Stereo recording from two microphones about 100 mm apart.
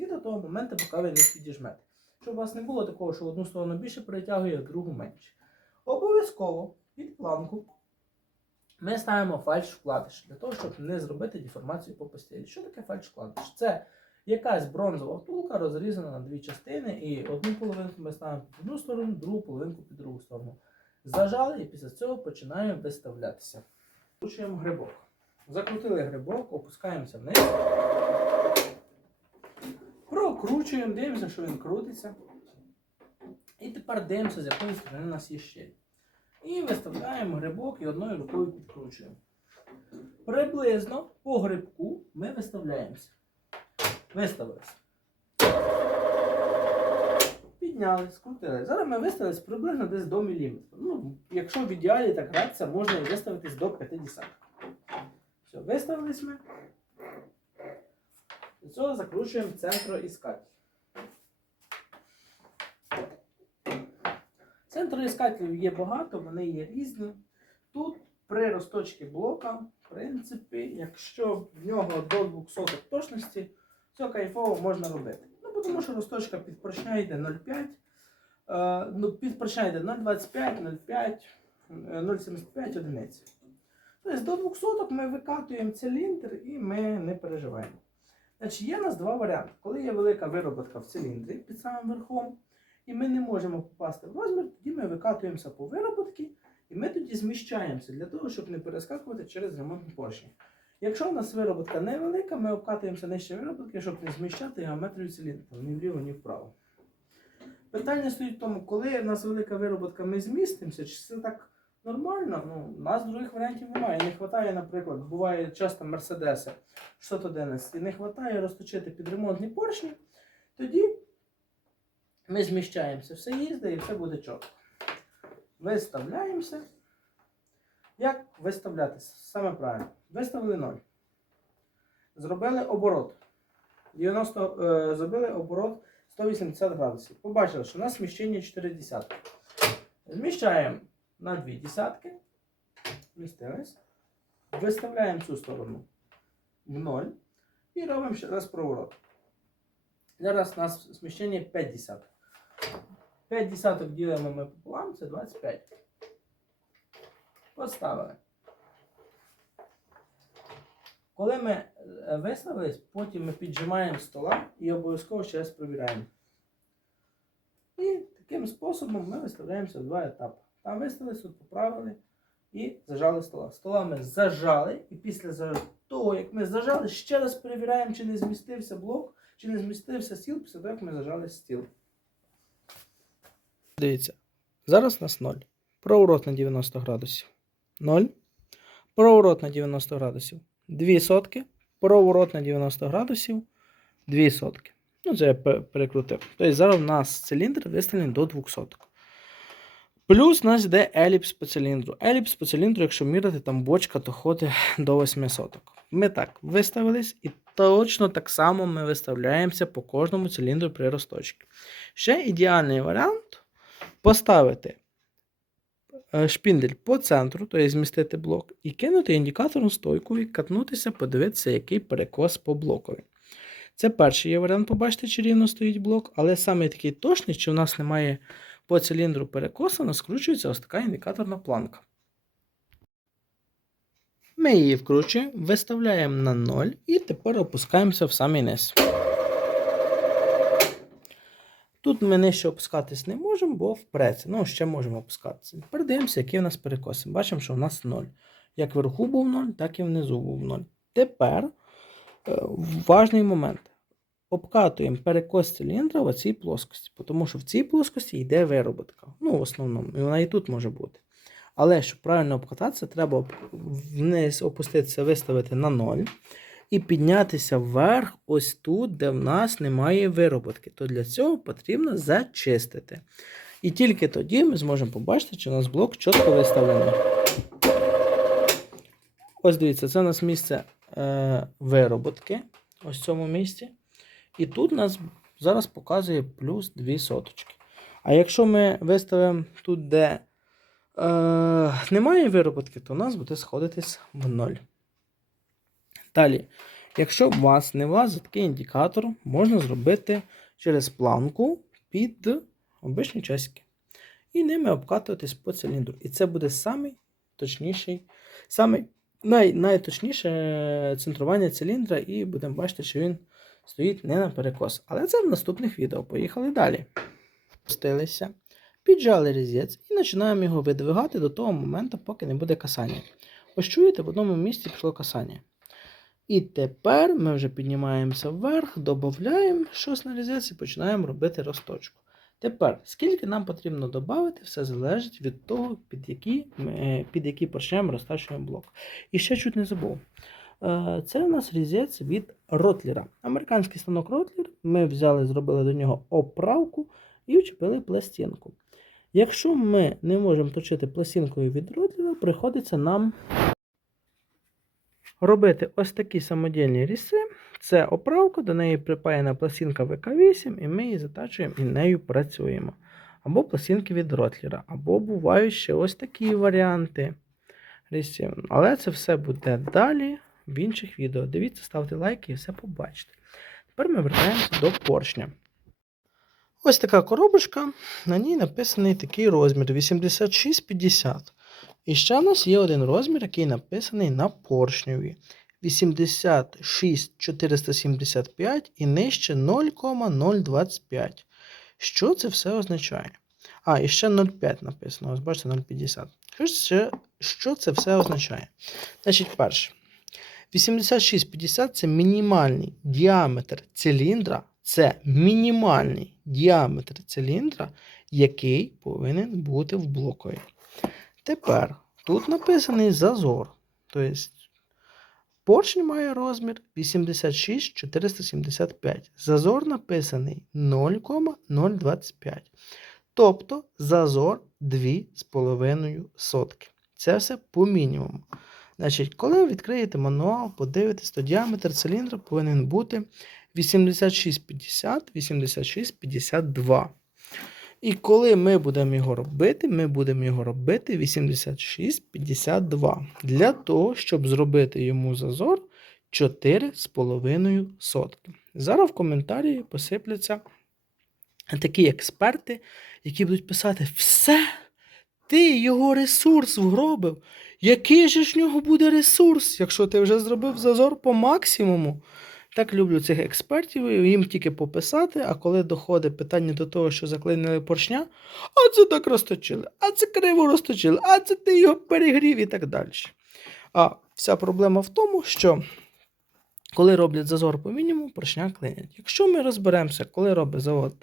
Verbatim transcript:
І до того моменту, поки ви не підіжмете. Щоб у вас не було такого, що одну сторону більше перетягує, а другу менше. Обов'язково під планку ми ставимо фальш-вкладиш, для того, щоб не зробити деформацію по постелі. Що таке фальш-вкладиш? Це якась бронзова втулка розрізана на дві частини, і одну половинку ми ставимо під одну сторону, другу половинку під другу сторону. Зажали і після цього починаємо виставлятися. Закручуємо грибок. Закрутили грибок, опускаємося вниз. Прокручуємо, дивимося, що він крутиться. І тепер дивимося, з якої сторони у нас є щель. І виставляємо грибок і одною рукою підкручуємо. Приблизно по грибку ми виставляємося. Виставилися. Підняли, скрутили. Зараз ми виставились приблизно десь до міліметра. Ну, якщо в ідеалі так гратися, можна і виставитись до п'ятдесят. Все, виставились ми. До цього закручуємо центроіскатель. Центроіскателів є багато, вони є різні. Тут при розточці блока, в принципі, якщо в нього до двохсот точності, все кайфово можна робити. Ну, тому що розточка під поршня йде нуль цілих п'ять, е, ну, під поршня йде нуль цілих двадцять п'ять, нуль цілих п'ять, нуль цілих сімдесят п'ять одиниць. Тобто до двохсот ми викатуємо циліндр і ми не переживаємо. Значить, є у нас два варіанти. Коли є велика вироботка в циліндрі під самим верхом, і ми не можемо попасти в розмір, тоді ми викатуємося по вироботці, і ми тоді зміщаємося для того, щоб не перескакувати через ремонтні поршні. Якщо у нас вироботка невелика, ми обкатуємося нижче вироботки, щоб не зміщати геометрію циліндра ні вліво, ні вправо. Питання стоїть в тому, коли у нас велика вироботка, ми змістимося, чи це так нормально? Ну, у нас других варіантів немає. Не вистачає, наприклад, буває часто Мерседеси шістсот одинадцять, і не вистачає розточити під ремонтні поршні, тоді ми зміщаємося, все їздить і все буде чітко. Виставляємося. Як виставлятися? Саме правильно. Виставили ноль. Зробили оборот. дев'яносто, е, зробили оборот сто вісімдесят градусів. Побачили, що у нас зміщення чотири десятки. Зміщаємо на дві десятки. Вмістились. Виставляємо цю сторону в ноль. І робимо ще раз проворот. Зараз у нас зміщення п'ять десяток. п'ять десяток ділимо ми пополам, це двадцять п'ять. Поставили. Коли ми виставились, потім ми піджимаємо стола і обов'язково ще раз провіряємо. І таким способом ми виставляємося в два етапи. Там виставились, тут поправили і зажали стола. Стола ми зажали, і після того, як ми зажали, ще раз перевіряємо, чи не змістився блок, чи не змістився стіл, після того, як ми зажали стіл. Дивіться, зараз у нас ноль. Проворот на дев'яносто градусів. ноль. Проворот на дев'яносто градусів. дві сотки. Проворот на дев'яносто градусів. дві сотки. Ну, це я перекрутив. Тобто зараз у нас циліндр виставлений до двохсот. Плюс у нас йде еліпс по циліндру. Еліпс по циліндру, якщо міряти, там бочка, то ходить до восьмисот. Ми так виставились, і точно так само ми виставляємося по кожному циліндру при розточці. Ще ідеальний варіант поставити шпіндель по центру, тобто змістити блок, і кинути індикаторну стойку, і катнутися, подивитися, який перекос по блокові. Це перший є варіант, побачити, чи рівно стоїть блок, але саме такий точний, що у нас немає по циліндру перекосу, у нас скручується ось така індикаторна планка. Ми її вкручуємо, виставляємо на ноль і тепер опускаємося в самий низ. Тут ми нижче опускатись не можемо, бо впреться. Ну, ще можемо опускатися. Тепер дивимося, які у нас перекоси. Бачимо, що у нас ноль. Як вверху був ноль, так і внизу був ноль. Тепер Важний момент. Обкатуємо перекос циліндра в цій плоскості, тому що в цій плоскості йде вироботка. Ну, в основному, і вона і тут може бути. Але, щоб правильно обкататися, треба вниз опуститися, виставити на ноль і піднятися вверх ось тут, де в нас немає вироботки. То для цього потрібно зачистити. І тільки тоді ми зможемо побачити, чи у нас блок чітко виставлений. Ось дивіться, це у нас місце е, вироботки. Ось в цьому місці. І тут у нас зараз показує плюс дві соточки. А якщо ми виставимо тут, де е, немає вироботки, то у нас буде сходитись в ноль. Далі, якщо у вас не влазить такий індикатор, можна зробити через планку під обичні часики. І ними обкатуватись по циліндру. І це буде самий точніший, самий най, найточніше центрування циліндра, і будемо бачити, що він стоїть не на перекос. Але це в наступних відео. Поїхали далі. Пустилися, піджали резець і починаємо його видвигати до того моменту, поки не буде касання. Ось чуєте, в одному місці пішло касання. І тепер ми вже піднімаємося вверх, додаємо щось на резець і починаємо робити розточку. Тепер, скільки нам потрібно додати, все залежить від того, під який, під який поршнем розтачуємо блок. І ще чуть не забув. Це у нас резець від Ротлера. Американський станок Ротлер. Ми взяли, зробили до нього оправку і вчепили пластинку. Якщо ми не можемо точити пластинкою від Ротлера, приходиться нам робити ось такі самодільні різи. Це оправка, до неї припаяна пластинка ве ка вісім, і ми її затачуємо і нею працюємо. Або пластинки від Ротлера, або бувають ще ось такі варіанти різів. Але це все буде далі в інших відео. Дивіться, ставте лайки і все побачите. Тепер ми вертаємося до поршня. Ось така коробочка, на ній написаний такий розмір вісімдесят шість п'ятдесят. І ще в нас є один розмір, який написаний на поршневі. вісімдесят шість чотириста сімдесят п'ять і нижче нуль кома нуль двадцять п'ять. Що це все означає? А, і ще нуль кома п'ять написано, ось бачите, нуль п'ятдесят. Що, що це все означає? Значить, перше. вісімдесят шість п'ятдесят це мінімальний діаметр циліндра, це мінімальний діаметр циліндра, який повинен бути в блокові. Тепер, тут написаний зазор. Тобто, поршень має розмір вісімдесят шість чотириста сімдесят п'ять. Зазор написаний нуль кома нуль двадцять п'ять. Тобто, зазор дві з половиною сотки. Це все по мінімуму. Значить, коли ви відкриєте мануал, подивитесь, то діаметр циліндра повинен бути вісімдесят шість п'ятдесят, вісімдесят шість п'ятдесят два. І коли ми будемо його робити, ми будемо його робити вісімдесят шість п'ятдесят два. Для того, щоб зробити йому зазор чотири з половиною сотки. Зараз в коментарі посипляться такі експерти, які будуть писати: все, ти його ресурс вгробив. Який же ж в нього буде ресурс, якщо ти вже зробив зазор по максимуму? Так люблю цих експертів, їм тільки пописати, а коли доходить питання до того, що заклинили поршня, а це так розточили, а це криво розточили, а це ти його перегрів і так далі. А вся проблема в тому, що коли роблять зазор по мінімуму, поршня клинять. Якщо ми розберемося, коли робить завод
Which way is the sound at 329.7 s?
85° left.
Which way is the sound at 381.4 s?
45° left (ahead or behind).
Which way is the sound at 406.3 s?
40° left (ahead or behind).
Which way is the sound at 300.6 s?
35° left (ahead or behind).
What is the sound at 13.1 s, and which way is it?
Speech, 30° left (ahead or behind).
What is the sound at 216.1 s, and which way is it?
Speech, 50° left (ahead or behind).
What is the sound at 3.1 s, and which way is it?
Speech, 35° left (ahead or behind).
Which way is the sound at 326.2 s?
45° left (ahead or behind).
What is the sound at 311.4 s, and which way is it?
Speech, 35° left (ahead or behind).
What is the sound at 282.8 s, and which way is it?
Speech, 10° left (ahead or behind).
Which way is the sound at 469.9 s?
55° left (ahead or behind).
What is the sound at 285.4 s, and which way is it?
Speech, 40° left (ahead or behind).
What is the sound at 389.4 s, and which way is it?
Speech, 5° left (ahead or behind).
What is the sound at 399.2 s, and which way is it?
Speech, 30° left (ahead or behind).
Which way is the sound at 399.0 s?
45° left (ahead or behind).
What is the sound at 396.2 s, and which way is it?
Speech, 20° left (ahead or behind).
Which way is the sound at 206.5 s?
60° left (ahead or behind).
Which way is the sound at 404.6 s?
40° left (ahead or behind).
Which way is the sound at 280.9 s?
35° left (ahead or behind).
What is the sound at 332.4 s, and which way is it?
Speech, 55° left (ahead or behind).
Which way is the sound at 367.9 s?
65° left (ahead or behind).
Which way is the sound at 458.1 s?
70° left (ahead or behind).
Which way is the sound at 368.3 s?
45° left (ahead or behind).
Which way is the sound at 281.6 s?
45° left (ahead or behind).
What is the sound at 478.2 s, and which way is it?
Speech, 40° left (ahead or behind).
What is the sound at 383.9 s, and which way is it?
Speech, 25° left (ahead or behind).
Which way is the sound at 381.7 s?
65° left (ahead or behind).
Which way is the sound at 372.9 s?
30° left (ahead or behind).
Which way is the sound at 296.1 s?
85° left.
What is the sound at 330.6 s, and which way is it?
Speech, 35° left (ahead or behind).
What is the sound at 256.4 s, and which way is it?
Speech, 45° left (ahead or behind).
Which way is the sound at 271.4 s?
25° left (ahead or behind).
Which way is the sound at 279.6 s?
90° left.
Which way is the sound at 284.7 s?
20° left (ahead or behind).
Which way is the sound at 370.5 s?
75° left (ahead or behind).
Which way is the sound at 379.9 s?
25° left (ahead or behind).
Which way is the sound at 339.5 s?
90° left.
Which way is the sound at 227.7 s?
40° left (ahead or behind).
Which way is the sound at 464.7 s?
35° left (ahead or behind).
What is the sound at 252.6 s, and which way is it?
Speech, 85° left.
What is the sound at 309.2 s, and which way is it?
Speech, 25° left (ahead or behind).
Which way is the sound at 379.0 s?
35° left (ahead or behind).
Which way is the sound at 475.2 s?
55° left (ahead or behind).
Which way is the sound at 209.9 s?
90° left.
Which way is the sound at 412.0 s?
15° left (ahead or behind).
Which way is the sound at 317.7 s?
25° left (ahead or behind).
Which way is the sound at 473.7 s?
40° left (ahead or behind).